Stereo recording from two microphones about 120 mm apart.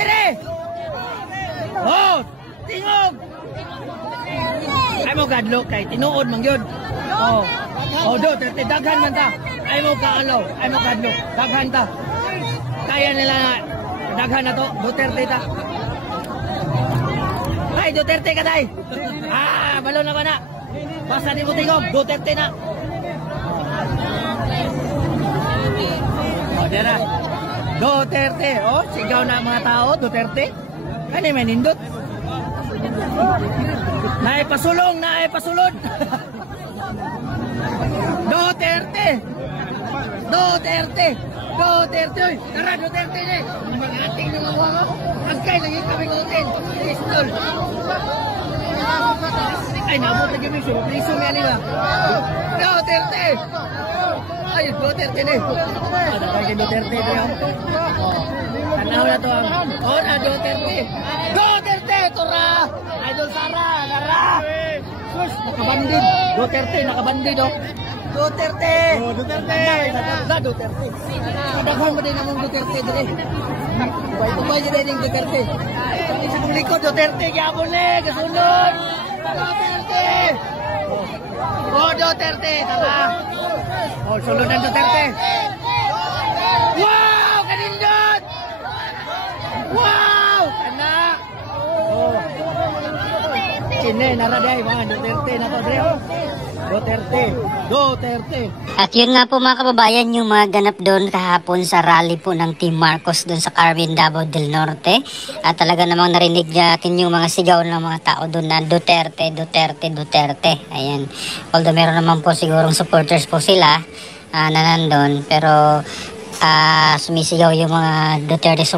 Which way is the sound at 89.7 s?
90° right.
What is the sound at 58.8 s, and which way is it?
Speech, 90° right.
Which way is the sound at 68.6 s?
25° right (ahead or behind).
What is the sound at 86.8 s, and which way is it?
Crowd, 90° right.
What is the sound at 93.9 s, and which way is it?
Speech, 55° right (ahead or behind).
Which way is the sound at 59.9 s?
90° right.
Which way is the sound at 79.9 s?
25° right (ahead or behind).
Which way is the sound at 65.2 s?
35° right (ahead or behind).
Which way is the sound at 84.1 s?
90° right.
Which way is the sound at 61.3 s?
90° right.